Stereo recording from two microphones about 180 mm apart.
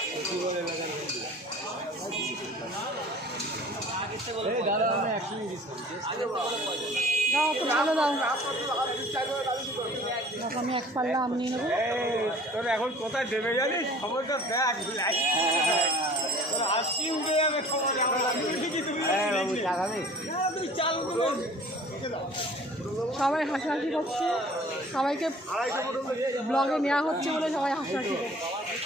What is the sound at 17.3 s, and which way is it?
A man's voice, 35° left (ahead or behind).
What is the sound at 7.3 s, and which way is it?
Speech, 5° right (ahead or behind).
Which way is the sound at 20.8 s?
30° left (ahead or behind).